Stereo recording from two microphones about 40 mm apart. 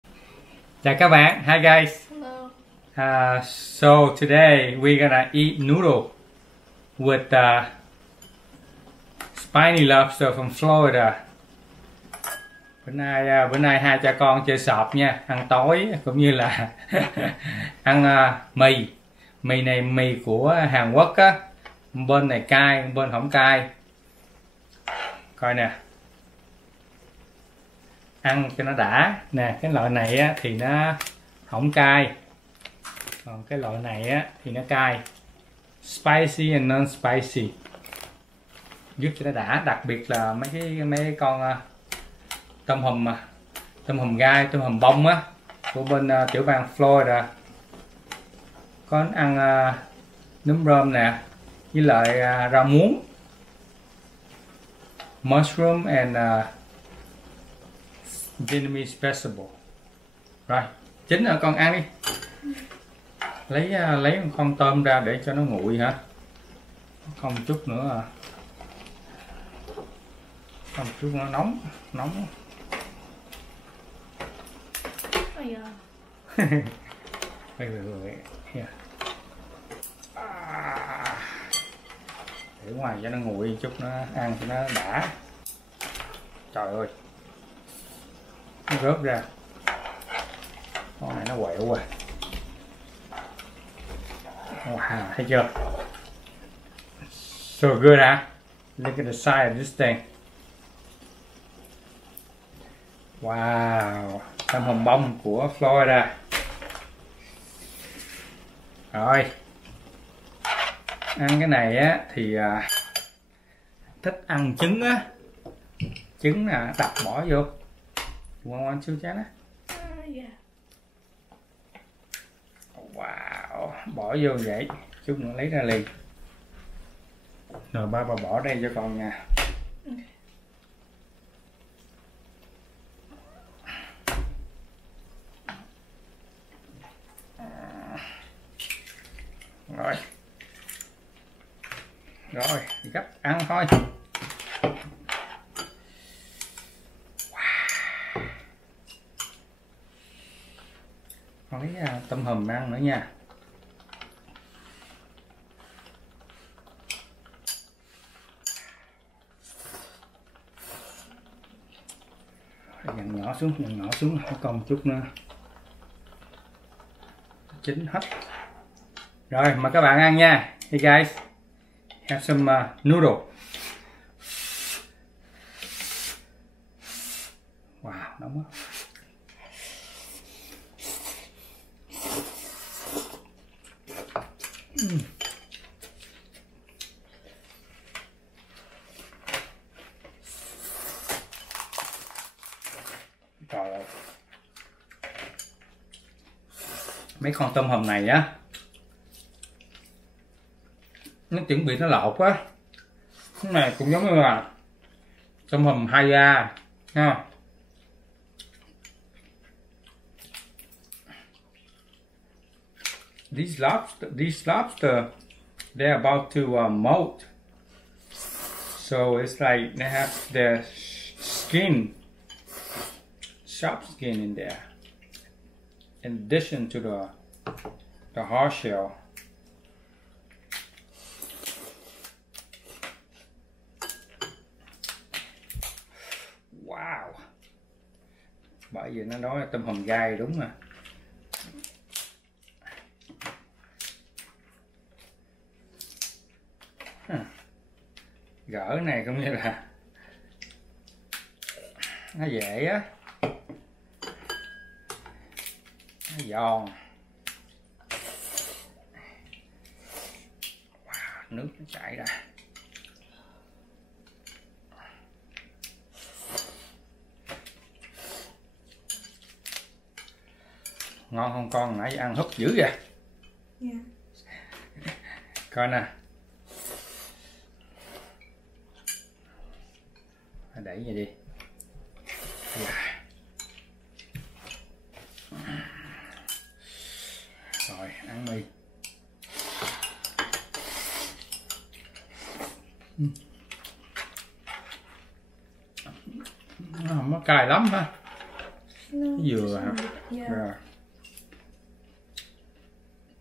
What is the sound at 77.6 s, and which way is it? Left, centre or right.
Speech, centre.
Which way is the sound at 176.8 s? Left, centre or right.
Centre.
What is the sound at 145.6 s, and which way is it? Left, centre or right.
Cutlery, centre.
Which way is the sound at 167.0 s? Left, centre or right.
Centre.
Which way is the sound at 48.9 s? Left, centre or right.
Centre.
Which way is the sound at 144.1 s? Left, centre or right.
Left.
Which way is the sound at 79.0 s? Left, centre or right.
Centre.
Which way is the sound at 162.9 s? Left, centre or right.
Centre.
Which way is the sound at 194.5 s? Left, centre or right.
Centre.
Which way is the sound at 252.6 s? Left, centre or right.
Centre.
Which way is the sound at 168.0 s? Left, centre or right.
Centre.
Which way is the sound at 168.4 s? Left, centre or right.
Centre.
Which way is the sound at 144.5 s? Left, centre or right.
Centre.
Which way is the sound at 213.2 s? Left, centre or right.
Centre.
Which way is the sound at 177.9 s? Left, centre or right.
Centre.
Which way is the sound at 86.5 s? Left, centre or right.
Centre.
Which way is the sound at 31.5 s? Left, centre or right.
Centre.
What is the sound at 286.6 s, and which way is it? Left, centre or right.
Cutlery, centre.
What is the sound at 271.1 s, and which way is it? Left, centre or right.
Speech, centre.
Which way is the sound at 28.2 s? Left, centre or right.
Centre.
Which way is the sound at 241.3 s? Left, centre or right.
Centre.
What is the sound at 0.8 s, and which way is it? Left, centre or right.
Speech, centre.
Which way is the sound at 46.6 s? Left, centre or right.
Centre.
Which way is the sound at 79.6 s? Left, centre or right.
Centre.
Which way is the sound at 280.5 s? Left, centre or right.
Centre.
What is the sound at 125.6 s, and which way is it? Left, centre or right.
Speech, centre.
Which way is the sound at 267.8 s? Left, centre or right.
Centre.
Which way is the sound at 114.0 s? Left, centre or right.
Centre.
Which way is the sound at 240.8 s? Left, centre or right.
Centre.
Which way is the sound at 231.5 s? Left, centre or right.
Centre.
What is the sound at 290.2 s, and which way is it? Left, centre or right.
Cutlery, centre.